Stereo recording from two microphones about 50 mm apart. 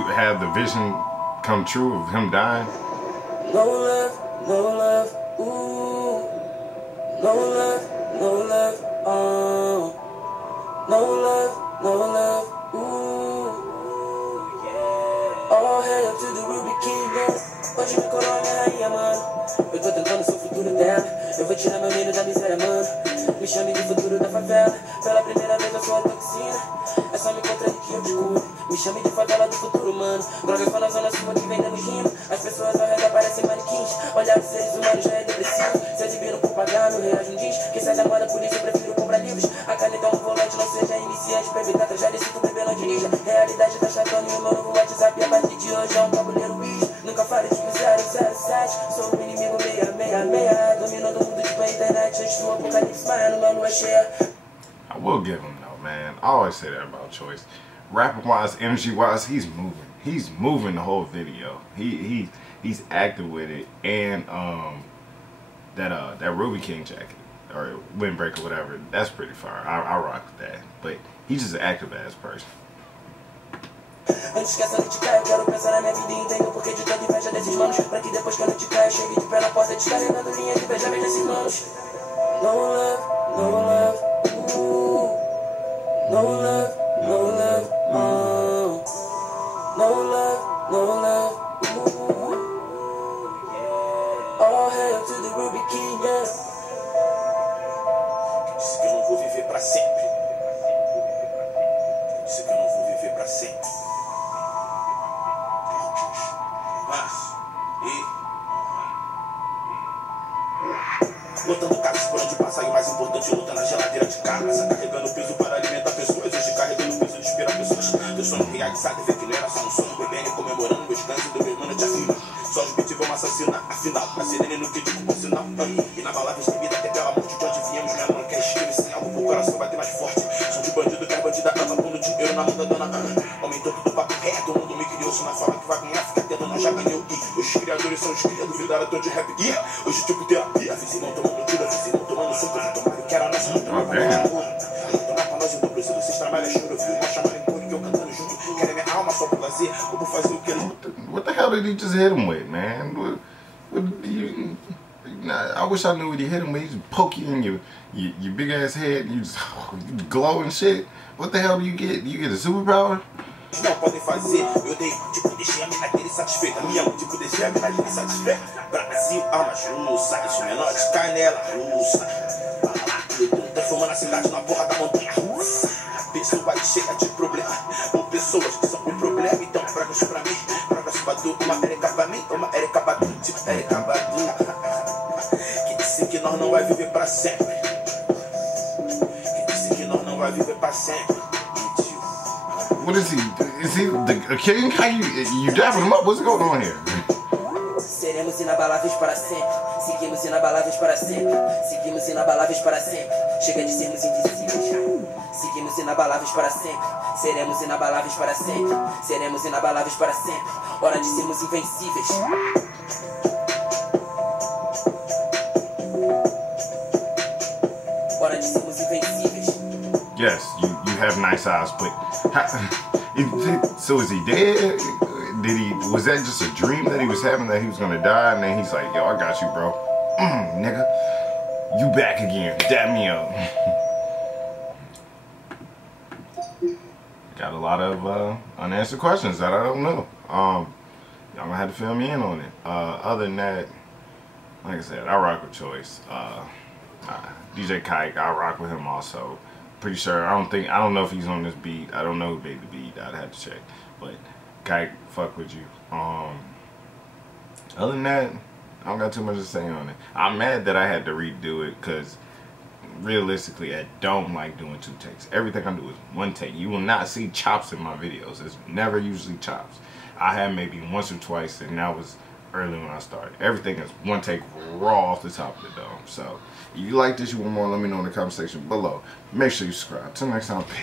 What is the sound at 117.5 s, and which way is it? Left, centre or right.
Music, left.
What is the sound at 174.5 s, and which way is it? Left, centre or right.
Speech, left.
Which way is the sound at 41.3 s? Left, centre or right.
Left.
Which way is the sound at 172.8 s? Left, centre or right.
Left.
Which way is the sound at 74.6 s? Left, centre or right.
Centre.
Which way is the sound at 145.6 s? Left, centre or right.
Centre.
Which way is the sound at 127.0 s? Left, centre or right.
Left.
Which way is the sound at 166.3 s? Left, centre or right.
Centre.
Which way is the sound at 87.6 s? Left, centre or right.
Centre.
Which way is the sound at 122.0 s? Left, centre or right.
Left.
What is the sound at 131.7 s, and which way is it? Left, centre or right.
Music, left.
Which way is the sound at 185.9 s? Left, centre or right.
Left.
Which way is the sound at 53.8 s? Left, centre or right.
Left.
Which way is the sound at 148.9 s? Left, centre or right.
Left.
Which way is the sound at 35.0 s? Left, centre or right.
Left.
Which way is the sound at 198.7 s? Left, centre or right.
Centre.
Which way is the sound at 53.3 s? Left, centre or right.
Centre.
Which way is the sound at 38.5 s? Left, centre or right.
Left.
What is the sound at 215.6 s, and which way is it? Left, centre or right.
Music, left.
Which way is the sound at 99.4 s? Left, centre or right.
Left.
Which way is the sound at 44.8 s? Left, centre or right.
Left.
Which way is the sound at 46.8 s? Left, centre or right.
Centre.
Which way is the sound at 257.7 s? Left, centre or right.
Centre.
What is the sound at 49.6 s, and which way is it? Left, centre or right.
Music, left.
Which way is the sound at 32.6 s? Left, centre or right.
Left.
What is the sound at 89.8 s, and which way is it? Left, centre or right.
Music, left.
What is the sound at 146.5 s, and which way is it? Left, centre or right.
Music, centre.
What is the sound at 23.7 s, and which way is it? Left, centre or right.
Music, left.